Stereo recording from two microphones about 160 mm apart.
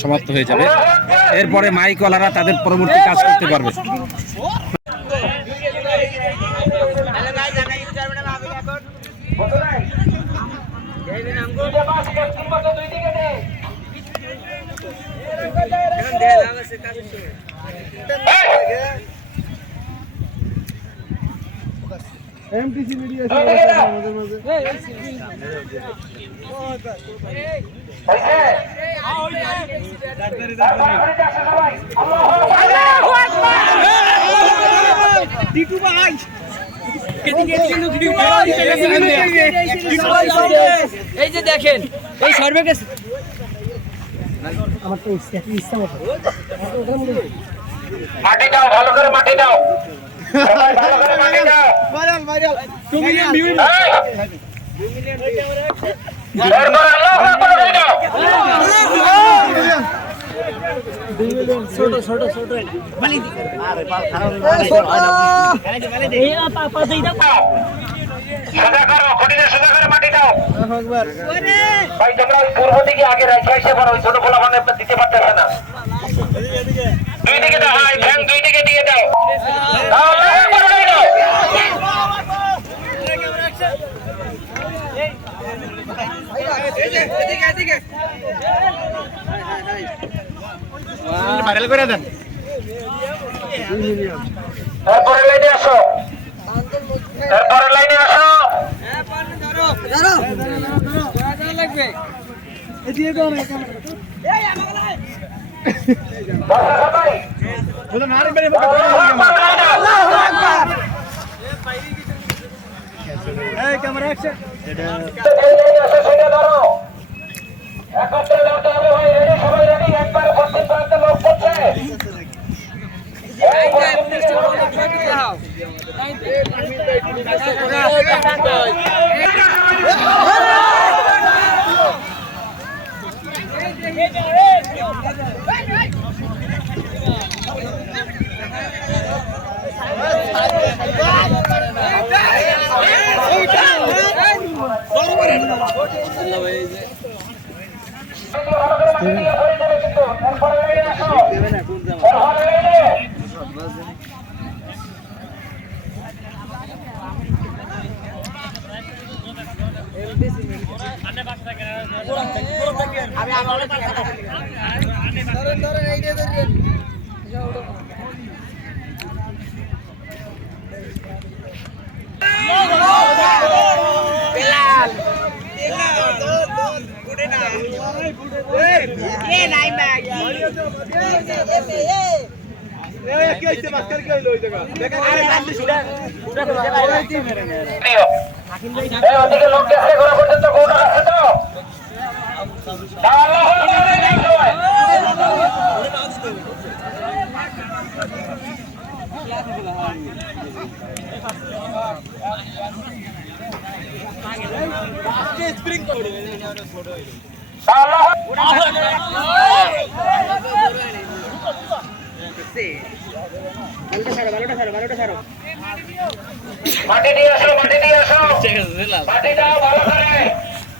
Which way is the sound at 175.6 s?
50° right (ahead or behind).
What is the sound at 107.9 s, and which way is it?
A man's voice, 65° right (ahead or behind).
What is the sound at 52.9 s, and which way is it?
A man's voice, 60° right (ahead or behind).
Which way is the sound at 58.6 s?
40° left (ahead or behind).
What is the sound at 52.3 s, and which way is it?
Speech, 30° right (ahead or behind).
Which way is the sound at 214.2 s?
55° right (ahead or behind).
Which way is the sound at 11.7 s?
30° right (ahead or behind).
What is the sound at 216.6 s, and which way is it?
A man's voice, 90° left.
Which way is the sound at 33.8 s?
55° right (ahead or behind).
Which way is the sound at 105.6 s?
55° right (ahead or behind).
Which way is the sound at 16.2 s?
80° left.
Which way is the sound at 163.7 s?
70° left (ahead or behind).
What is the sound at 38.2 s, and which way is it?
A man's voice, 10° right (ahead or behind).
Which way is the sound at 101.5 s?
35° left (ahead or behind).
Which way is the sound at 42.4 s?
50° right (ahead or behind).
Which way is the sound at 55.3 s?
40° right (ahead or behind).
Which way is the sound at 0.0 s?
60° left (ahead or behind).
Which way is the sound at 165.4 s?
50° left (ahead or behind).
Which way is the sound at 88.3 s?
65° right (ahead or behind).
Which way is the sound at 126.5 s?
50° right (ahead or behind).